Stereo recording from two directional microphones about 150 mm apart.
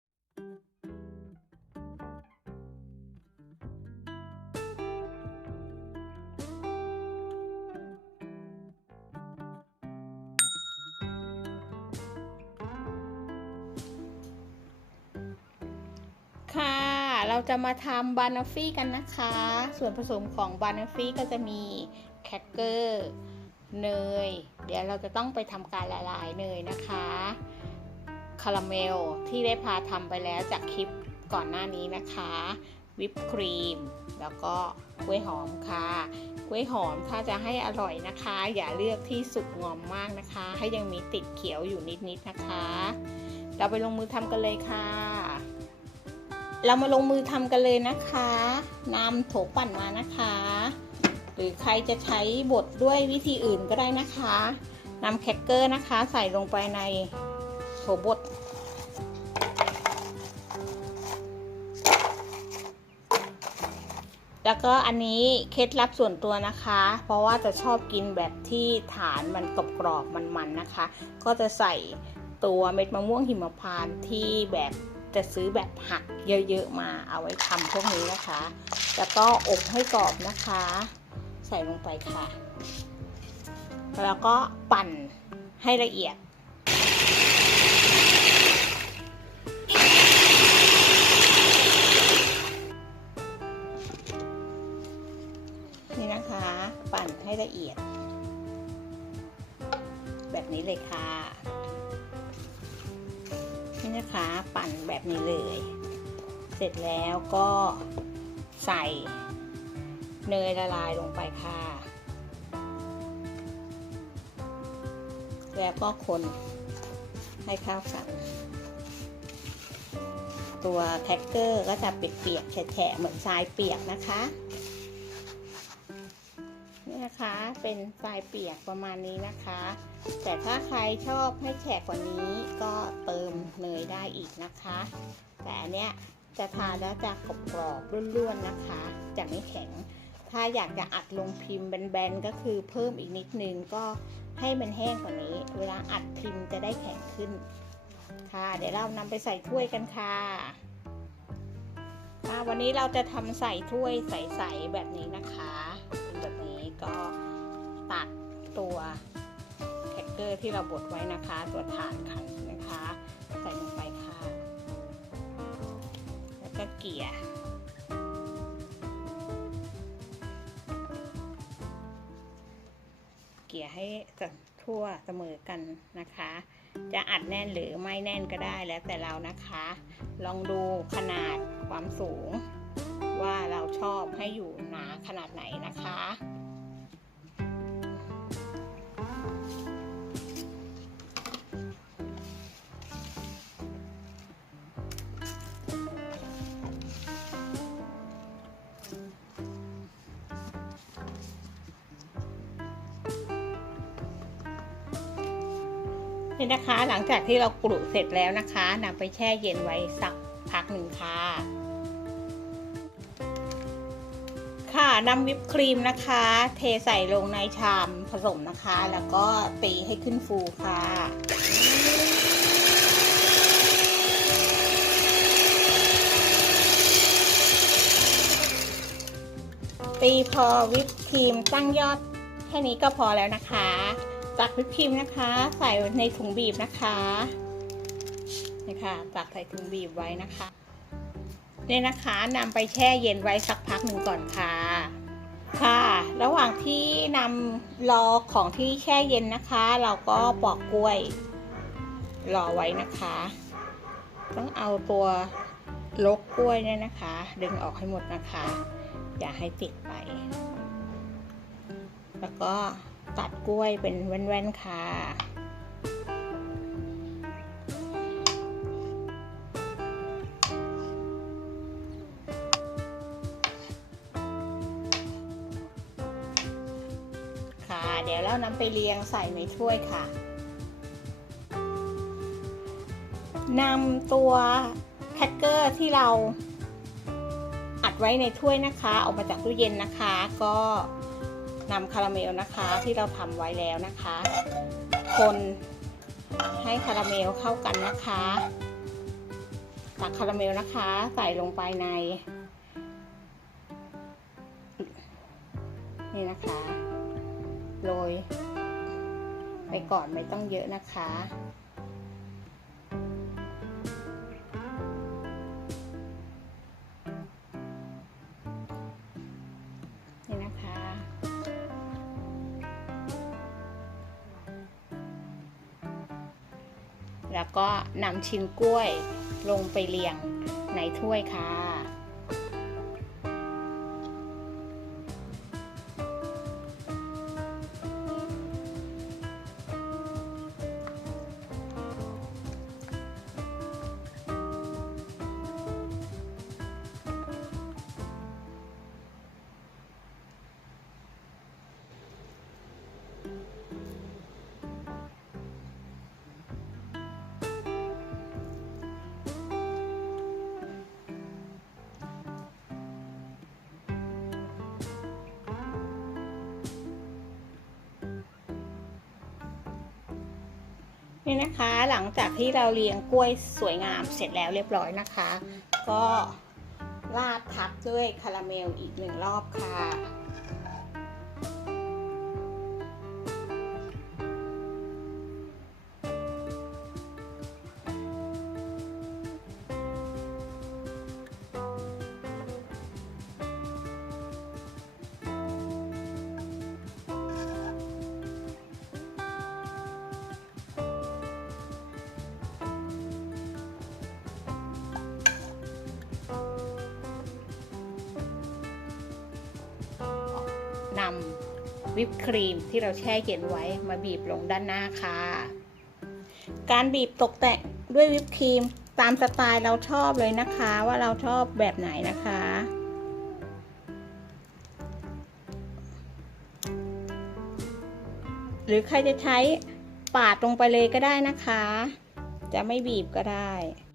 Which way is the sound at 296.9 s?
10° left (ahead or behind).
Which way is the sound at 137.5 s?
20° left (ahead or behind).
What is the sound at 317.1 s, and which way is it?
Music, centre (ahead or behind).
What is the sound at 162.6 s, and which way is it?
Music, 10° left (ahead or behind).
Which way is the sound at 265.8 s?
Centre (ahead or behind).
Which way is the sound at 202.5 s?
Centre (ahead or behind).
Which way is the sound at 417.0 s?
15° right (ahead or behind).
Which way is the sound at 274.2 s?
Centre (ahead or behind).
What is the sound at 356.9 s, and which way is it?
Music, centre (ahead or behind).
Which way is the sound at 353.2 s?
Centre (ahead or behind).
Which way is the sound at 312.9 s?
Centre (ahead or behind).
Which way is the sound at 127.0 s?
15° left (ahead or behind).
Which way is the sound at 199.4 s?
Centre (ahead or behind).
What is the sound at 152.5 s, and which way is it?
Speech, 5° left (ahead or behind).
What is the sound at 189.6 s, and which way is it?
Music, centre (ahead or behind).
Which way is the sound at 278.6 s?
20° left (ahead or behind).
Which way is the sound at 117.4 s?
20° left (ahead or behind).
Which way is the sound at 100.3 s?
15° left (ahead or behind).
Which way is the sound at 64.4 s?
5° left (ahead or behind).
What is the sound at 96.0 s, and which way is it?
Speech, 20° left (ahead or behind).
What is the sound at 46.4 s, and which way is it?
A woman's voice, 5° left (ahead or behind).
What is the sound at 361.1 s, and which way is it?
Music, centre (ahead or behind).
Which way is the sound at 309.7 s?
20° left (ahead or behind).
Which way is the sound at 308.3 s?
Centre (ahead or behind).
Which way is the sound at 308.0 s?
20° left (ahead or behind).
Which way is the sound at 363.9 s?
Centre (ahead or behind).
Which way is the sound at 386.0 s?
Centre (ahead or behind).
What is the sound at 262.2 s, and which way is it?
Speech, 5° left (ahead or behind).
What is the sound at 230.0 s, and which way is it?
Speech, 15° right (ahead or behind).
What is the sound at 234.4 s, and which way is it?
A woman's voice, 10° left (ahead or behind).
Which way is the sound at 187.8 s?
Centre (ahead or behind).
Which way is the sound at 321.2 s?
Centre (ahead or behind).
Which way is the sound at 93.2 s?
Centre (ahead or behind).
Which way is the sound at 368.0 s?
Centre (ahead or behind).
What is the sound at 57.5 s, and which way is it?
Music, 5° left (ahead or behind).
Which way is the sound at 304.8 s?
15° left (ahead or behind).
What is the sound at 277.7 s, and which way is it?
Music, 5° left (ahead or behind).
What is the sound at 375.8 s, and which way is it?
Dishes, 10° right (ahead or behind).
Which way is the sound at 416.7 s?
5° left (ahead or behind).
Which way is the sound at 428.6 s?
10° right (ahead or behind).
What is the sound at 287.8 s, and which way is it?
Speech, 10° left (ahead or behind).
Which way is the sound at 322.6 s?
Centre (ahead or behind).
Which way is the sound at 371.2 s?
10° left (ahead or behind).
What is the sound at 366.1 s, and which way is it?
Music, centre (ahead or behind).